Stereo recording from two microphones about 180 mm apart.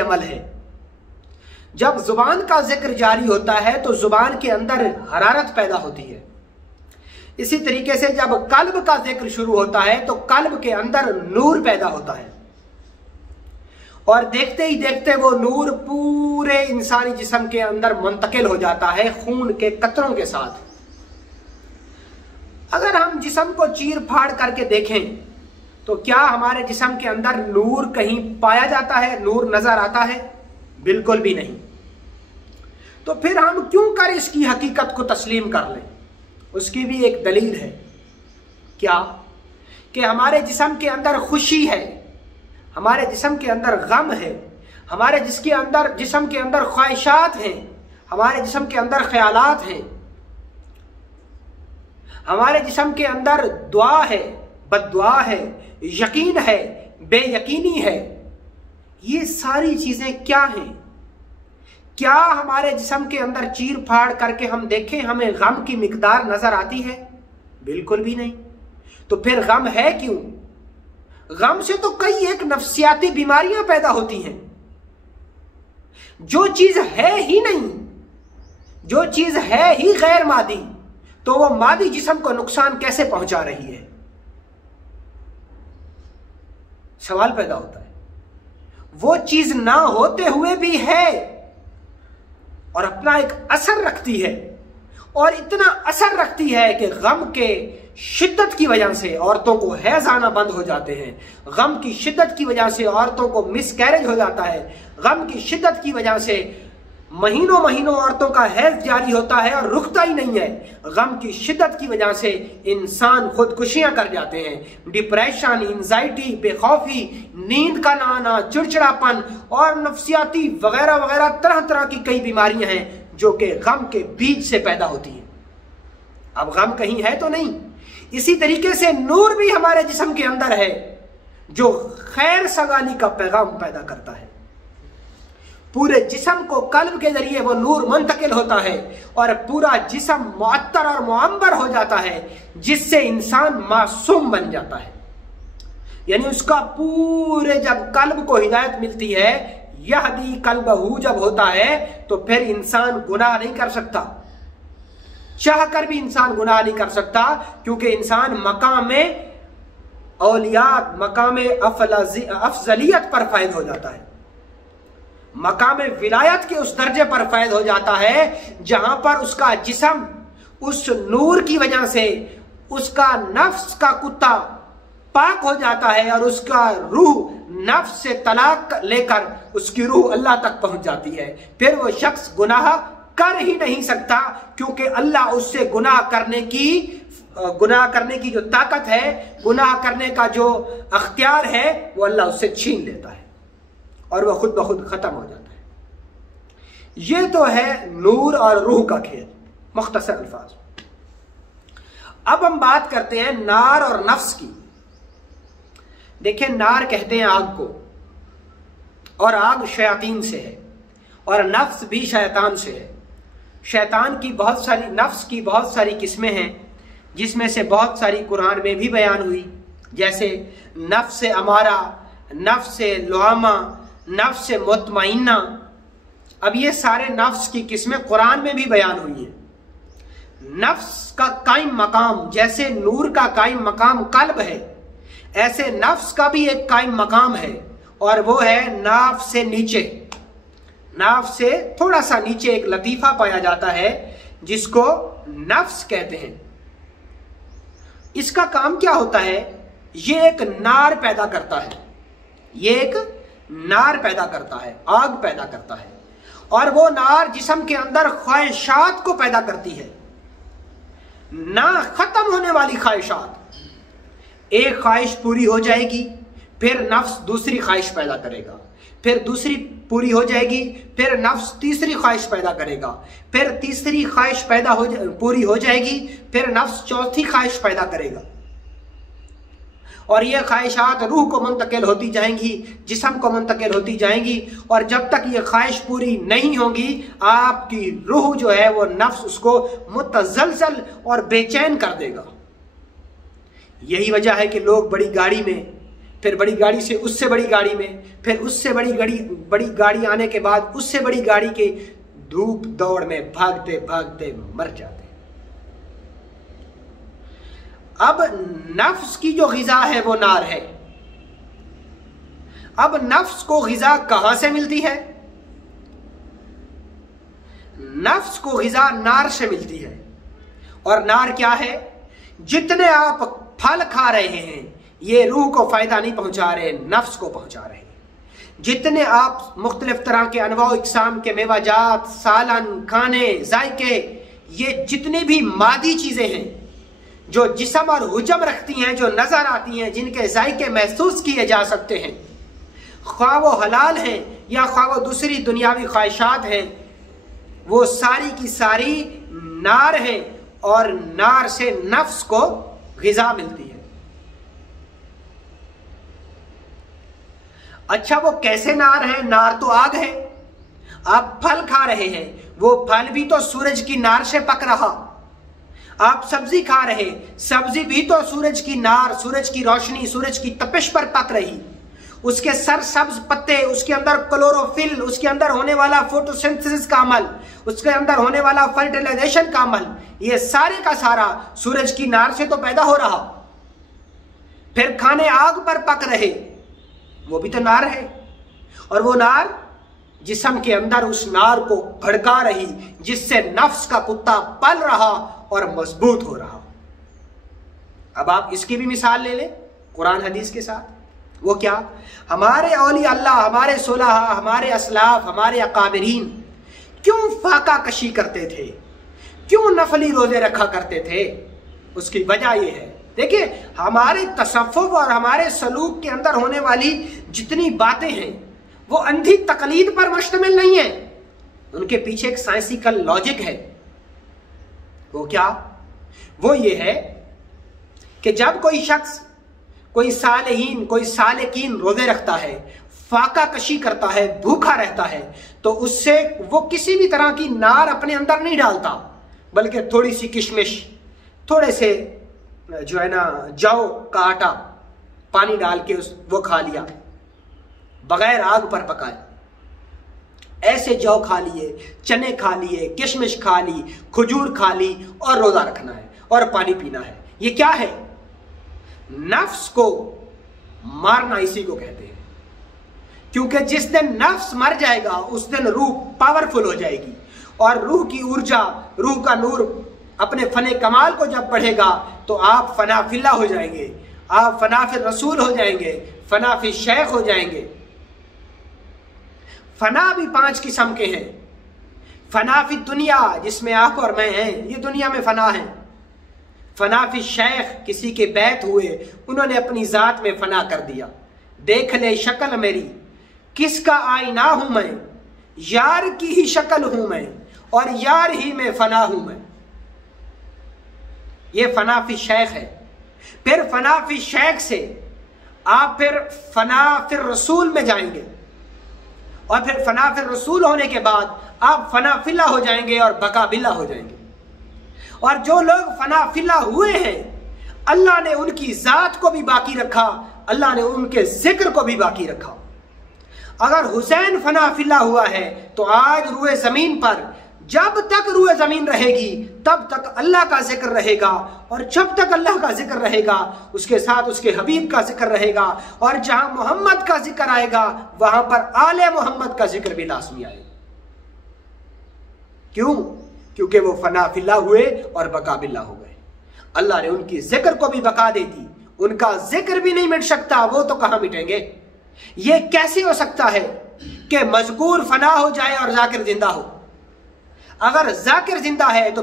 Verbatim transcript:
अमल है। जब जुबान का जिक्र जारी होता है तो जुबान के अंदर हरारत पैदा होती है। इसी तरीके से जब कल्ब का जिक्र शुरू होता है तो कल्ब के अंदर नूर पैदा होता है और देखते ही देखते वो नूर पूरे इंसानी जिस्म के अंदर मुंतकिल हो जाता है खून के कतरों के साथ। अगर हम जिस्म को चीर फाड़ करके देखें तो क्या हमारे जिस्म के अंदर नूर कहीं पाया जाता है, नूर नजर आता है? बिल्कुल भी नहीं। तो फिर हम क्यों कर इसकी हकीकत को तस्लीम कर लें? उसकी भी एक दलील है। क्या? कि हमारे जिस्म के अंदर खुशी है, हमारे जिस्म के अंदर गम है, हमारे जिसके अंदर जिस्म के अंदर ख्वाहिशात हैं, हमारे जिस्म के अंदर ख्यालात हैं, हमारे जिस्म के अंदर दुआ है, बद्दुआ है, यकीन है, बेयकीनी है। ये सारी चीजें क्या हैं? क्या हमारे जिस्म के अंदर चीर फाड़ करके हम देखें हमें गम की मिकदार नजर आती है? बिल्कुल भी नहीं। तो फिर गम है क्यों? गम से तो कई एक नफ्सियाती बीमारियां पैदा होती हैं। जो चीज है ही नहीं, जो चीज है ही गैर मादी, तो वो मादी जिस्म को नुकसान कैसे पहुंचा रही है? सवाल पैदा होता है। वो चीज ना होते हुए भी है और अपना एक असर रखती है, और इतना असर रखती है कि गम के शिद्दत की वजह से औरतों को हैज आना बंद हो जाते हैं, गम की शिद्दत की वजह से औरतों को मिसकैरेज हो जाता है, गम की शिद्दत की वजह से महीनों महीनों औरतों का हैज जारी होता है और रुकता ही नहीं है। गम की शिद्दत की वजह से इंसान खुदकुशियां कर जाते हैं। डिप्रेशन, एंजाइटी, बेखौफी, नींद का ना आना, चिड़चिड़ापन और नफ्सियाती वगैरह वगैरह तरह तरह की कई बीमारियां हैं जो कि गम के बीज से पैदा होती हैं। अब गम कहीं है तो नहीं। इसी तरीके से नूर भी हमारे जिस्म के अंदर है जो खैर सगाली का पैगाम पैदा करता है। पूरे जिस्म को कल्ब के जरिए वो नूर मुंतकिल होता है और पूरा जिस्म मुअत्तर और मुअम्बर हो जाता है, जिससे इंसान मासूम बन जाता है। यानी उसका पूरे जब कल्ब को हिदायत मिलती है, यहदी कल्बहू जब होता है, तो फिर इंसान गुनाह नहीं कर सकता, चाह कर भी इंसान गुनाह नहीं कर सकता, क्योंकि इंसान मकाम में औलियात, मकाम अफजलियत पर फायद हो जाता है, मकाम विलायत के उस दर्जे पर फैज हो जाता है जहां पर उसका जिस्म उस नूर की वजह से उसका नफ्स का कुत्ता पाक हो जाता है और उसका रूह नफ्स से तलाक लेकर उसकी रूह अल्लाह तक पहुंच जाती है। फिर वो शख्स गुनाह कर ही नहीं सकता, क्योंकि अल्लाह उससे गुनाह करने की गुनाह करने की जो ताकत है, गुनाह करने का जो अख्तियार है, वो अल्लाह उससे छीन लेता है और वह खुद ब खुद खत्म हो जाता है। ये तो है नूर और रूह का खेल, मुख्तसर अल्फाज। अब हम बात करते हैं नार और नफ्स की। देखिए, नार कहते हैं आग को, और आग शयातीन से है, और नफ्स भी शैतान से है। शैतान की बहुत सारी, नफ्स की बहुत सारी किस्में हैं, जिसमें से बहुत सारी कुरान में भी बयान हुई, जैसे नफ्स अमारा, नफ्स लुआमा, नफ्स मुतमइन्ना। अब ये सारे नफ्स की किस्में कुरान में भी बयान हुई हैं। नफ्स का कायम मकाम, जैसे नूर का कायम मकाम कल्ब है, ऐसे नफ्स का भी एक कायम मकाम है, और वो है नाफ से नीचे। नाफ से थोड़ा सा नीचे एक लतीफा पाया जाता है जिसको नफ्स कहते हैं। इसका काम क्या होता है? ये एक नार पैदा करता है, ये एक नार पैदा करता है, आग पैदा करता है, और वो नार जिस्म के अंदर ख्वाहिशात को पैदा करती है, ना खत्म होने वाली ख्वाहिशात। एक ख्वाहिश पूरी हो जाएगी, फिर नफ्स दूसरी ख्वाहिश पैदा करेगा, फिर दूसरी पूरी हो जाएगी, फिर नफ्स तीसरी ख्वाहिश पैदा करेगा, फिर तीसरी ख्वाहिश पैदा हो पूरी हो जाएगी, फिर नफ्स चौथी ख्वाहिश पैदा करेगा, और ये ख्वाहिशात रूह को मुंतकिल होती जाएंगी, जिस्म को मुंतकिल होती जाएंगी, और जब तक ये ख्वाहिश पूरी नहीं होगी, आपकी रूह जो है वो नफ्स उसको मुतज़लज़ल और बेचैन कर देगा। यही वजह है कि लोग बड़ी गाड़ी में, फिर बड़ी गाड़ी से उससे बड़ी गाड़ी में, फिर उससे बड़ी गाड़ी बड़ी गाड़ी आने के बाद उससे बड़ी गाड़ी के धूप दौड़ में भागते भागते मर जाते। अब नफ्स की जो ग़िज़ा है वो नार है। अब नफ्स को ग़िज़ा कहां से मिलती है? नफ्स को ग़िज़ा नार से मिलती है। और नार क्या है? जितने आप फल खा रहे हैं ये रूह को फायदा नहीं पहुंचा रहे, नफ्स को पहुंचा रहे हैं। जितने आप मुख्तलिफ तरह के अनवा इकसाम के मेवाजात, सालन, खाने, जायके, ये जितनी भी मादी चीजें हैं जो जिस्म और हुजम रखती हैं, जो नजर आती हैं, जिनके जायके महसूस किए जा सकते हैं, ख्वाह वो हलाल हैं या ख्वाह वो दूसरी दुनियावी ख्वाहिशात हैं, वो सारी की सारी नार हैं। और नार से नफ्स को ग़िज़ा मिलती है। अच्छा, वो कैसे नार है? नार तो आग है। आप फल खा रहे हैं, वो फल भी तो सूरज की नार से पक रहा। आप सब्जी खा रहे, सब्जी भी तो सूरज की नार, सूरज की रोशनी, सूरज की तपिश पर पक रही। उसके सरसब्ज पत्ते, उसके अंदर क्लोरोफिल, उसके अंदर होने वाला फोटोसिंथेसिस का अमल, उसके अंदर होने वाला फर्टिलाइजेशन का अमल, ये सारे का सारा सूरज की नार से तो पैदा हो रहा। फिर खाने आग पर पक रहे, वो भी तो नार है। और वो नार जिस्म के अंदर उस नार को भड़का रही, जिससे नफ्स का कुत्ता पल रहा और मजबूत हो रहा। अब आप इसकी भी मिसाल ले लें कुरान हदीस के साथ। वो क्या? हमारे औलिया अल्लाह, हमारे सुलहा, हमारे असलाफ, हमारे अकाबिरीन क्यों फाका कशी करते थे, क्यों नफली रोजे रखा करते थे? उसकी वजह यह है, देखिए, हमारे तसव्वुफ और हमारे सलूक के अंदर होने वाली जितनी बातें हैं वो अंधी तकलीद पर मुश्तमिल नहीं है। उनके पीछे एक साइंसिकल लॉजिक है। वो क्या? वो ये है कि जब कोई शख्स, कोई सालेहीन, कोई सालेकीन रोजे रखता है, फाका कशी करता है, भूखा रहता है, तो उससे वो किसी भी तरह की नार अपने अंदर नहीं डालता, बल्कि थोड़ी सी किशमिश, थोड़े से जो है ना जौ का आटा पानी डाल के उस वो खा लिया, बगैर आग पर पकाए। ऐसे जौ खा लिए, चने खा लिए, किशमिश खा ली, खजूर खा ली, और रोजा रखना है और पानी पीना है। ये क्या है? नफ्स को मारना इसी को कहते हैं। क्योंकि जिस दिन नफ्स मर जाएगा उस दिन रूह पावरफुल हो जाएगी, और रूह की ऊर्जा, रूह का नूर अपने फने कमाल को जब बढ़ेगा तो आप फनाफिल्ला हो जाएंगे, आप फनाफिल रसूल हो जाएंगे, फनाफिल शेख हो जाएंगे। फना भी पांच किस्म के हैं। फनाफी दुनिया, जिसमें आप और मैं हैं, ये दुनिया में फना है। फनाफी शेख, किसी के बैत हुए, उन्होंने अपनी जात में फना कर दिया। देख ले शक्ल मेरी, किसका आईना हूं मैं, यार की ही शक्ल हूं मैं, और यार ही में फना हूं मैं। ये फनाफी शेख है। फिर फनाफी शेख से आप फिर फनाफिर रसूल में जाएंगे, और फिर फनाफिर रसूल होने के बाद आप फनाफिल्ला हो जाएंगे और बकाबिल्ला हो जाएंगे। और जो लोग फनाफिल्ला हुए हैं, अल्लाह ने उनकी जात को भी बाकी रखा, अल्लाह ने उनके जिक्र को भी बाकी रखा। अगर हुसैन फनाफिल्ला हुआ है तो आज रूए जमीन पर, जब तक रूए जमीन रहेगी तब तक अल्लाह का जिक्र रहेगा, और जब तक अल्लाह का जिक्र रहेगा उसके साथ उसके हबीब का जिक्र रहेगा, और जहां मोहम्मद का जिक्र आएगा वहां पर आले मोहम्मद का जिक्र भी लाजमी आएगा। क्यों? क्योंकि वो फनाफिल्ला हुए और बकाबिल्ला हो गए। अल्लाह ने उनकी जिक्र को भी बका दे दी। उनका जिक्र भी नहीं मिट सकता, वो तो कहां मिटेंगे। ये कैसे हो सकता है कि मज़कूर फना हो जाए और जाकिर जिंदा हो? अगर जाकिर जिंदा है तो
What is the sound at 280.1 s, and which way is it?
A man's voice, 5° left (ahead or behind).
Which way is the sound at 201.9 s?
10° left (ahead or behind).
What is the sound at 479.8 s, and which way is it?
Speech, 5° left (ahead or behind).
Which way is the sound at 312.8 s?
5° left (ahead or behind).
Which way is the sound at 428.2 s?
5° left (ahead or behind).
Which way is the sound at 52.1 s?
5° left (ahead or behind).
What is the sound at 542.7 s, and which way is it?
A man's voice, 5° left (ahead or behind).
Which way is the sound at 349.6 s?
5° left (ahead or behind).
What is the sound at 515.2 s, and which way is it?
A woman's voice, 5° left (ahead or behind).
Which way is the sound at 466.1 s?
5° left (ahead or behind).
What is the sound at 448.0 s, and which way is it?
A man's voice, 5° left (ahead or behind).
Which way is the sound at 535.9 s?
5° left (ahead or behind).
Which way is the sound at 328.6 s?
Centre (ahead or behind).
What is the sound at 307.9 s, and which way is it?
A woman's voice, 5° left (ahead or behind).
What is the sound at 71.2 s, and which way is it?
A woman's voice, 5° left (ahead or behind).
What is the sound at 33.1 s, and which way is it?
A woman's voice, 10° left (ahead or behind).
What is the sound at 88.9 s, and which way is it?
A woman's voice, 5° left (ahead or behind).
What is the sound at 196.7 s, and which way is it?
A woman's voice, 10° left (ahead or behind).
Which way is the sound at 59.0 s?
5° left (ahead or behind).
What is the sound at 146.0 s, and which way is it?
A man's voice, 5° left (ahead or behind).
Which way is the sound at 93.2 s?
5° left (ahead or behind).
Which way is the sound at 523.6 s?
5° left (ahead or behind).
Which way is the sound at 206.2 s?
5° left (ahead or behind).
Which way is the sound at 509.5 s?
5° left (ahead or behind).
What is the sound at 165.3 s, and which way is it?
Speech, 5° left (ahead or behind).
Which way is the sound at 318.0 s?
5° left (ahead or behind).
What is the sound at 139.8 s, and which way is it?
A man's voice, 10° left (ahead or behind).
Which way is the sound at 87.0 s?
5° left (ahead or behind).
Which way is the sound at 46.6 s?
10° left (ahead or behind).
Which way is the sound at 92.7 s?
10° left (ahead or behind).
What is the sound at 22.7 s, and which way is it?
A man's voice, 5° left (ahead or behind).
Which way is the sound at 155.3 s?
5° left (ahead or behind).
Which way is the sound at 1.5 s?
5° left (ahead or behind).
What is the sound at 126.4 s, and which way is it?
A man's voice, 5° left (ahead or behind).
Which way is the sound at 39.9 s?
10° left (ahead or behind).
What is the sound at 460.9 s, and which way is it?
A man's voice, 5° left (ahead or behind).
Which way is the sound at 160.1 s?
5° left (ahead or behind).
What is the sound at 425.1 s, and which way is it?
Speech, 5° left (ahead or behind).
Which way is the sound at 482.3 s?
5° left (ahead or behind).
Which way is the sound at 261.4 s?
5° left (ahead or behind).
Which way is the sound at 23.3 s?
10° left (ahead or behind).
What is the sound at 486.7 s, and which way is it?
Speech, 5° left (ahead or behind).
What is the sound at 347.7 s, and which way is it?
Speech, 5° left (ahead or behind).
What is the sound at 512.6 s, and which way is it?
A woman's voice, 5° left (ahead or behind).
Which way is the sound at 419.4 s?
5° left (ahead or behind).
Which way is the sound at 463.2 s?
5° left (ahead or behind).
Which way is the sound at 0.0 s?
5° left (ahead or behind).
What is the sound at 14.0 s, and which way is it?
A man's voice, 5° left (ahead or behind).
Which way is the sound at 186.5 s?
5° left (ahead or behind).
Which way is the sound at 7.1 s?
5° left (ahead or behind).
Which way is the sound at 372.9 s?
5° left (ahead or behind).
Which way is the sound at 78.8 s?
5° left (ahead or behind).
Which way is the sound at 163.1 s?
10° left (ahead or behind).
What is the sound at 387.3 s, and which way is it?
A woman's voice, 5° left (ahead or behind).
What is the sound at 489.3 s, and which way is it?
A man's voice, 5° left (ahead or behind).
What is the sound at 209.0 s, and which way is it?
A man's voice, 10° left (ahead or behind).